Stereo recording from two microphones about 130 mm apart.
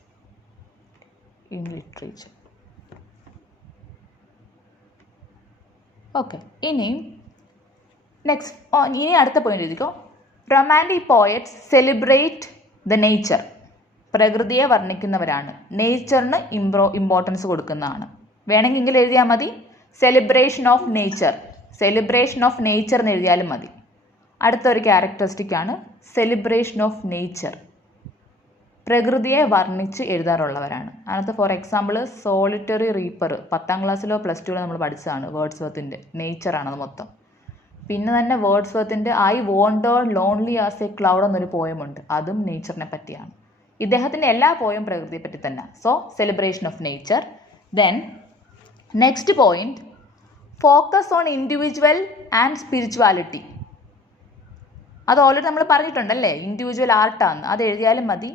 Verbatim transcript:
in literature. Okay, ഇനി next ഇനി അടുത്ത പോയിന്റ് എഴുതിക്കോ. Romantic poets celebrate the nature. പ്രകൃതിയെ വർണ്ണിക്കുന്നവരാണ്, നേച്ചറിന് ഇംപ്രോ ഇമ്പോർട്ടൻസ് കൊടുക്കുന്നതാണ്. വേണമെങ്കിൽ എഴുതിയാൽ മതി celebration of nature, celebration of nature എന്ന് എഴുതിയാലും മതി. അടുത്തൊരു ക്യാരക്ടറിസ്റ്റിക് ആണ് സെലിബ്രേഷൻ ഓഫ് നേച്ചർ. പ്രകൃതിയെ വർണ്ണിച്ച് എഴുതാറുള്ളവരാണ്. അതിനകത്ത് ഫോർ എക്സാമ്പിൾ സോളിറ്ററി റീപ്പർ പത്താം ക്ലാസ്സിലോ പ്ലസ് ടുവിലോ നമ്മൾ പഠിച്ചതാണ്. വേർഡ്സ്വർത്തിൻ്റെ നേച്ചറാണത് മൊത്തം. പിന്നെ തന്നെ വേർഡ്സ്വർത്തിൻ്റെ I വോണ്ടേർഡ് lonely as A cloud എന്നൊരു പോയമുണ്ട്, അതും നേച്ചറിനെ പറ്റിയാണ്. ഇദ്ദേഹത്തിൻ്റെ എല്ലാ പോയും പ്രകൃതിയെ പറ്റി തന്നെ. So celebration of nature. Then next point, focus on individual and spirituality. അത് ഓൾറെഡി നമ്മൾ പറഞ്ഞിട്ടുണ്ടല്ലേ, ഇൻഡിവിജ്വൽ ആർട്ടാണ്, അത് എഴുതിയാലും മതി.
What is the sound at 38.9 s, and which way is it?
A woman's voice, 20° left (ahead or behind).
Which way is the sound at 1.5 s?
25° left (ahead or behind).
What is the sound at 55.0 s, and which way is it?
A woman's voice, 25° left (ahead or behind).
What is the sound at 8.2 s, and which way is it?
A woman's voice, 30° left (ahead or behind).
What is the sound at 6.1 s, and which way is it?
A woman's voice, 35° left (ahead or behind).